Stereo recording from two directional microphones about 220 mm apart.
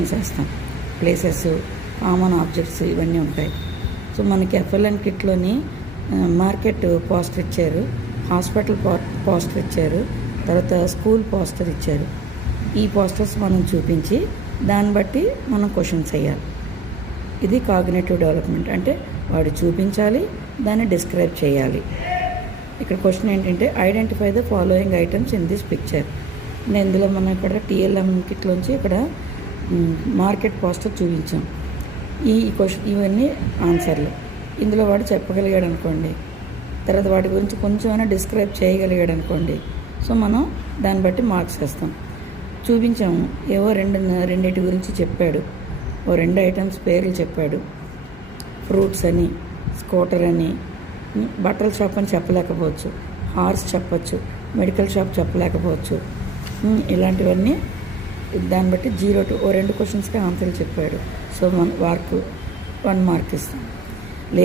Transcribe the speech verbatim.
చేస్తాం. Places, common objects ఇవన్నీ ఉంటాయి. సో మనకి ఎఫ్ఎల్ఎన్ కిట్లోని మార్కెట్ పోస్టర్ ఇచ్చారు, హాస్పిటల్ పోస్టర్ ఇచ్చారు, తర్వాత స్కూల్ పోస్టర్ ఇచ్చారు. ఈ పోస్టర్స్ మనం చూపించి దాన్ని బట్టి మనం క్వశ్చన్స్ వేయాలి. ఇది కాగ్నిటివ్ డెవలప్మెంట్. అంటే వాడు చూపించాలి, దాన్ని డిస్క్రైబ్ చేయాలి. ఇక్కడ క్వశ్చన్ ఏంటంటే identify the following items in this picture. నేను ఇందులో మనం ఇక్కడ టీఎల్ఎం కిట్లోంచి ఇక్కడ మార్కెట్ పోస్టర్ చూపించాం. ఈ క్వశ్చన్ ఇవన్నీ ఆన్సర్లు. ఇందులో వాడు చెప్పగలిగాడు అనుకోండి, తర్వాత వాటి గురించి కొంచెమైనా డిస్క్రైబ్ చేయగలిగాడు అనుకోండి, సో మనం దాన్ని బట్టి మార్క్స్ వేస్తాం. చూపించాము, ఏవో రెండు రెండింటి గురించి చెప్పాడు, ఓ రెండు ఐటమ్స్ పేర్లు చెప్పాడు, ఫ్రూట్స్ అని, స్కూటర్ అని, బట్టల షాప్ అని చెప్పలేకపోవచ్చు, హార్స్ చెప్పచ్చు, మెడికల్ షాప్ చెప్పలేకపోవచ్చు. ఇలాంటివన్నీ దాన్ని బట్టి జీరో టు ఓ రెండు క్వశ్చన్స్కి ఆన్సర్లు చెప్పాడు. So one mark one mark ఇస్తాం.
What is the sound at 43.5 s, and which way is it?
Speech, 30° right (ahead or behind).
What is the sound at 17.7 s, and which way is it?
Speech, 30° right (ahead or behind).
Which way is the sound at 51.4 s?
30° right (ahead or behind).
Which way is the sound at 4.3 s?
30° right (ahead or behind).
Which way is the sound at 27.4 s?
30° right (ahead or behind).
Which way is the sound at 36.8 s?
30° right (ahead or behind).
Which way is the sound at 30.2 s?
30° right (ahead or behind).